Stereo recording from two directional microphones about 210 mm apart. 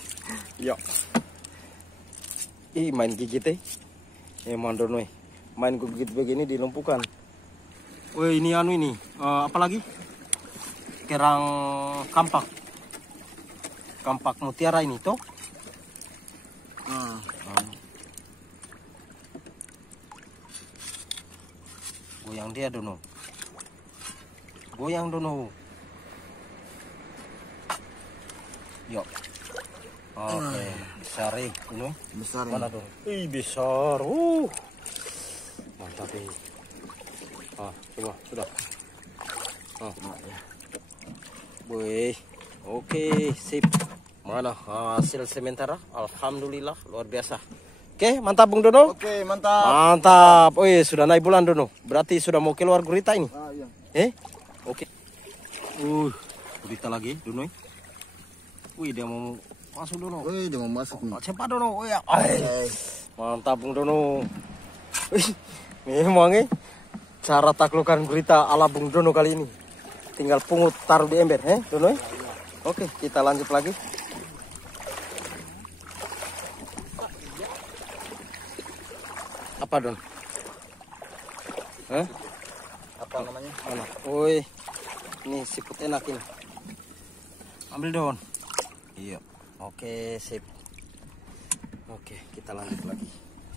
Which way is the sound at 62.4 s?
20° right (ahead or behind).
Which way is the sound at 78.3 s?
45° right (ahead or behind).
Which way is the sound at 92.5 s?
Centre (ahead or behind).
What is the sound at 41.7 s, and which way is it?
Speech, centre (ahead or behind).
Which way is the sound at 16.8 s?
30° right (ahead or behind).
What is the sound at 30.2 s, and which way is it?
Speech, centre (ahead or behind).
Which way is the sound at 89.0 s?
Centre (ahead or behind).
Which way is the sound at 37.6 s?
Centre (ahead or behind).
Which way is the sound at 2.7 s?
5° left (ahead or behind).